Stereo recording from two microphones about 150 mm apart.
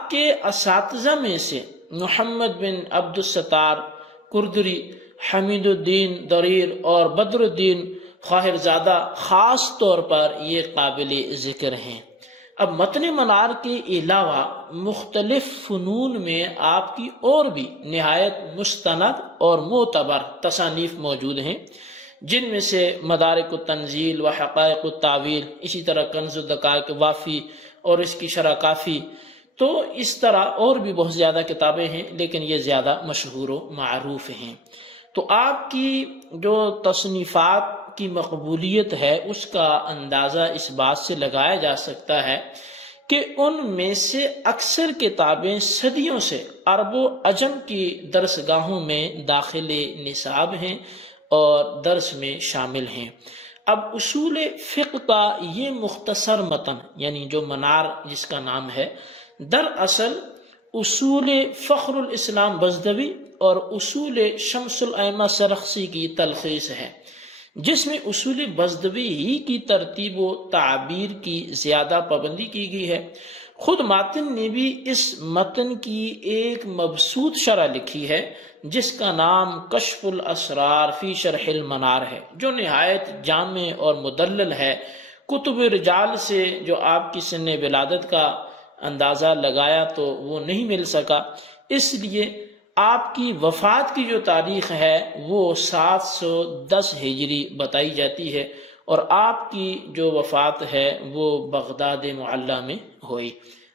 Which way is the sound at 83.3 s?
45° right (ahead or behind).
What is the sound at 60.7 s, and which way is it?
A man's voice, 40° right (ahead or behind).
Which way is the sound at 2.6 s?
50° right (ahead or behind).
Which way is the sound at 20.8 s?
50° right (ahead or behind).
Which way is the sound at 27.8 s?
55° right (ahead or behind).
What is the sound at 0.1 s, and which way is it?
Speech, 45° right (ahead or behind).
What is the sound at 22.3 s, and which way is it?
A man's voice, 50° right (ahead or behind).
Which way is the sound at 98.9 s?
40° right (ahead or behind).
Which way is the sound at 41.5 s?
50° right (ahead or behind).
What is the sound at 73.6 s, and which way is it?
Speech, 40° right (ahead or behind).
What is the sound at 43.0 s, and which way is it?
Speech, 40° right (ahead or behind).